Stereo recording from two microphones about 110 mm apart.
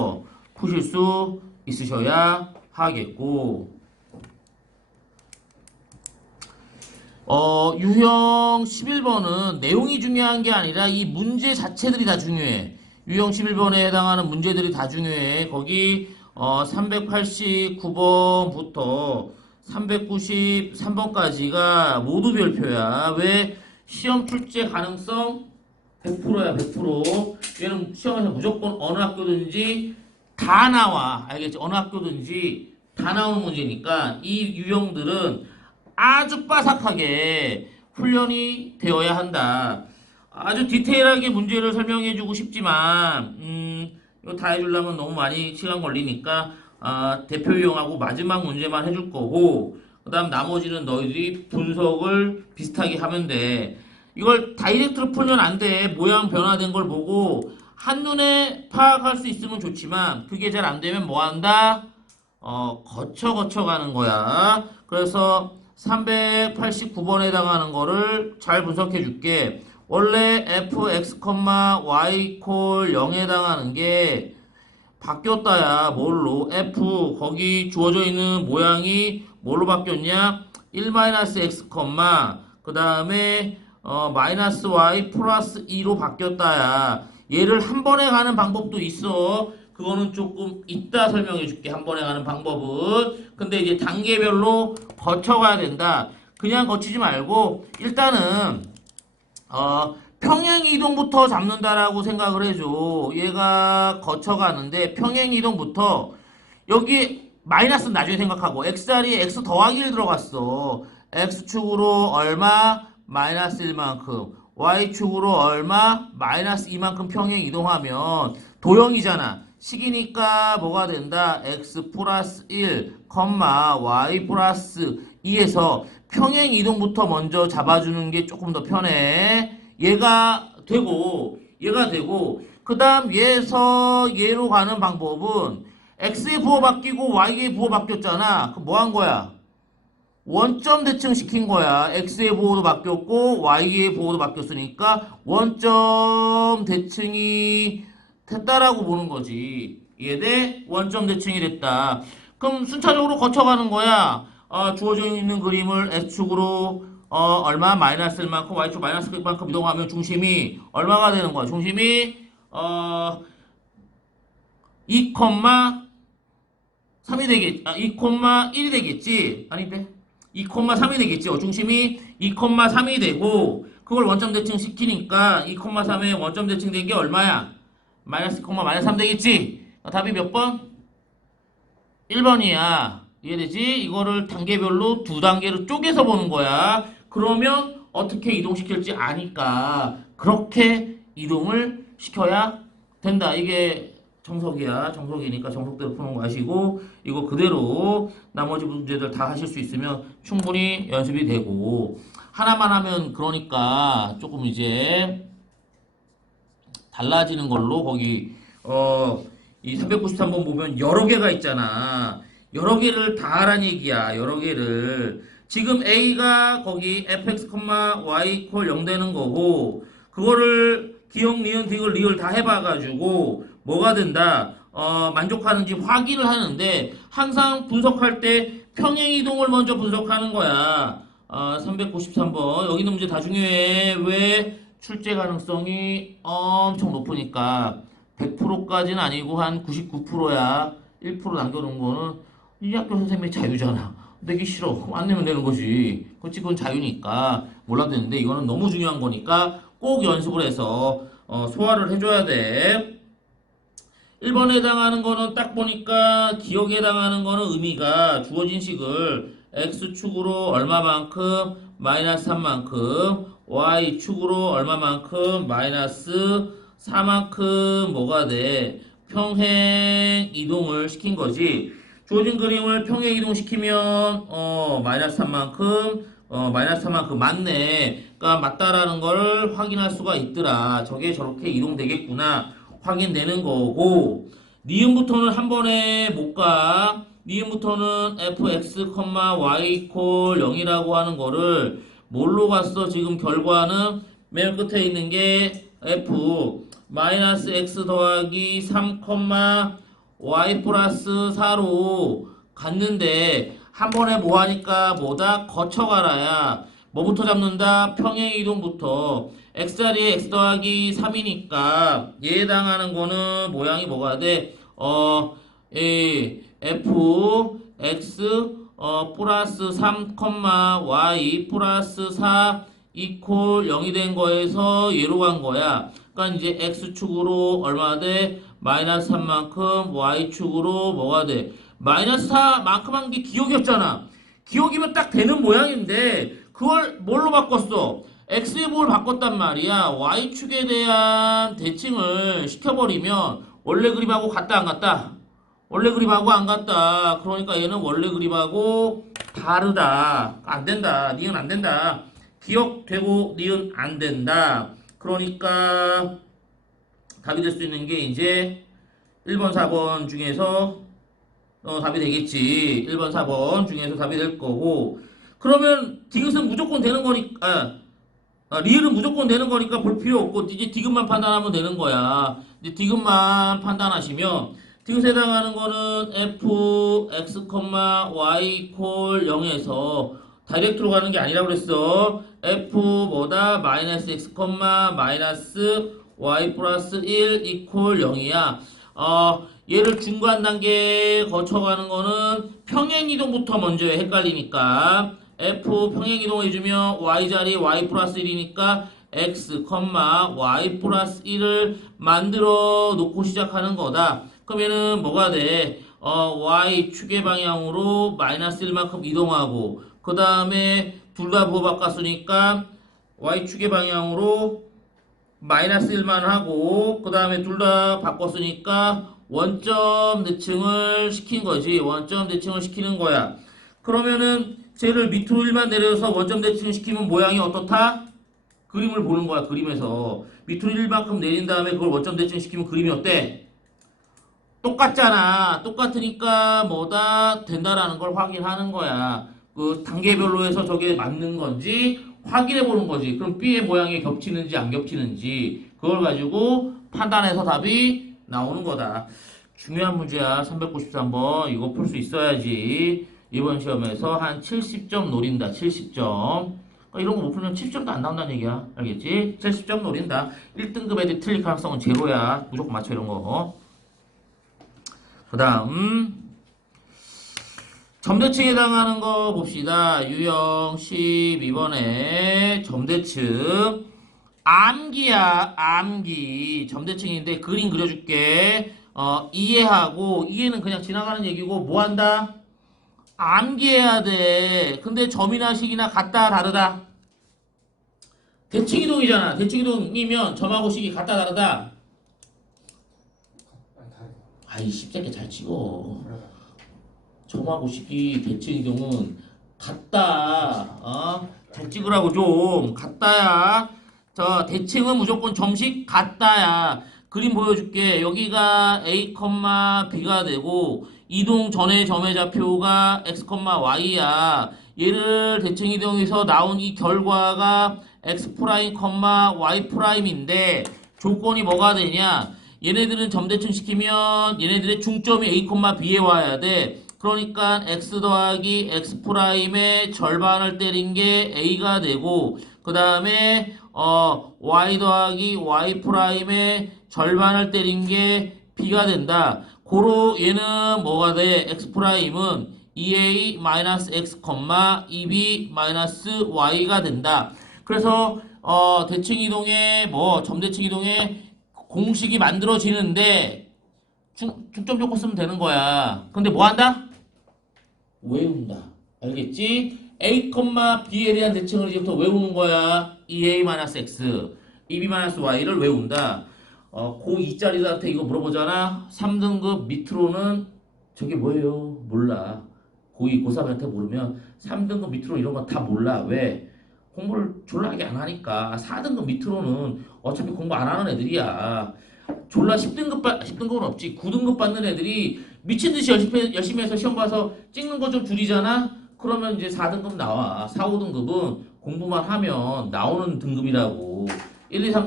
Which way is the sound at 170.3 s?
15° right (ahead or behind).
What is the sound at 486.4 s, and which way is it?
A woman's voice, 15° right (ahead or behind).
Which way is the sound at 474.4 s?
35° right (ahead or behind).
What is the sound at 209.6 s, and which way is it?
A man's voice, 40° right (ahead or behind).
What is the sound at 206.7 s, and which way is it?
A man's voice, 55° right (ahead or behind).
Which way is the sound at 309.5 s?
55° right (ahead or behind).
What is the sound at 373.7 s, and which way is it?
A man's voice, 50° right (ahead or behind).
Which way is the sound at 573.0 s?
15° right (ahead or behind).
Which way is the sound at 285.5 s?
60° right (ahead or behind).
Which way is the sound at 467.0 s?
40° right (ahead or behind).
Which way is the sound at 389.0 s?
55° right (ahead or behind).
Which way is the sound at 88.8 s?
5° right (ahead or behind).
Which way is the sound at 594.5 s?
15° right (ahead or behind).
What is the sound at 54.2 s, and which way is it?
A man's voice, 20° right (ahead or behind).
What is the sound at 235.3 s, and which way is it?
Mantra, 30° left (ahead or behind).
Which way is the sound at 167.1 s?
25° right (ahead or behind).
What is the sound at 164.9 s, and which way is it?
A man's voice, 20° right (ahead or behind).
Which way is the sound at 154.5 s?
15° right (ahead or behind).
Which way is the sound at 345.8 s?
25° right (ahead or behind).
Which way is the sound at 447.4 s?
35° right (ahead or behind).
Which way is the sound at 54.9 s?
45° right (ahead or behind).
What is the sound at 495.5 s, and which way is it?
A man's voice, 70° left (ahead or behind).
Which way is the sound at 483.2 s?
35° right (ahead or behind).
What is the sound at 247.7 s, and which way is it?
A man's voice, 35° right (ahead or behind).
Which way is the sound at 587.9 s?
Centre (ahead or behind).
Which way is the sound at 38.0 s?
25° left (ahead or behind).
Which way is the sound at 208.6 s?
25° right (ahead or behind).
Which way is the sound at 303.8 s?
25° right (ahead or behind).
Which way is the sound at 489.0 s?
20° left (ahead or behind).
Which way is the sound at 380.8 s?
40° right (ahead or behind).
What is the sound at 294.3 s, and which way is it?
Mantra, 40° right (ahead or behind).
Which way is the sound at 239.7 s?
15° left (ahead or behind).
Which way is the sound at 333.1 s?
55° right (ahead or behind).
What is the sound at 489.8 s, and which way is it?
A man's voice, 55° left (ahead or behind).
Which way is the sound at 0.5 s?
20° right (ahead or behind).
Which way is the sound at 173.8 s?
20° right (ahead or behind).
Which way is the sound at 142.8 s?
30° right (ahead or behind).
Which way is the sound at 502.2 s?
25° right (ahead or behind).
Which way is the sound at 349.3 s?
10° right (ahead or behind).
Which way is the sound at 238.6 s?
5° right (ahead or behind).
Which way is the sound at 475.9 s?
30° right (ahead or behind).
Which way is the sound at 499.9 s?
60° left (ahead or behind).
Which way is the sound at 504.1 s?
35° right (ahead or behind).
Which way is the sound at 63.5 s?
15° right (ahead or behind).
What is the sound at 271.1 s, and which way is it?
A man's voice, 30° right (ahead or behind).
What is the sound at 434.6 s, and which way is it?
A man's voice, 25° right (ahead or behind).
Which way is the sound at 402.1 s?
50° right (ahead or behind).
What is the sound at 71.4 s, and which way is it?
Speech, 30° right (ahead or behind).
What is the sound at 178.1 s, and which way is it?
A man's voice, 15° right (ahead or behind).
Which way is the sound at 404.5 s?
55° right (ahead or behind).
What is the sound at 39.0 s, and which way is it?
A man's voice, centre (ahead or behind).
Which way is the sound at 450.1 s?
35° right (ahead or behind).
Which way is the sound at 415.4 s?
35° right (ahead or behind).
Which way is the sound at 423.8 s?
30° right (ahead or behind).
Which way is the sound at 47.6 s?
20° right (ahead or behind).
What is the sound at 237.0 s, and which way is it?
Speech, 10° left (ahead or behind).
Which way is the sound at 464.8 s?
25° right (ahead or behind).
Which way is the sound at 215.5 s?
30° right (ahead or behind).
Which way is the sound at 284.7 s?
65° right (ahead or behind).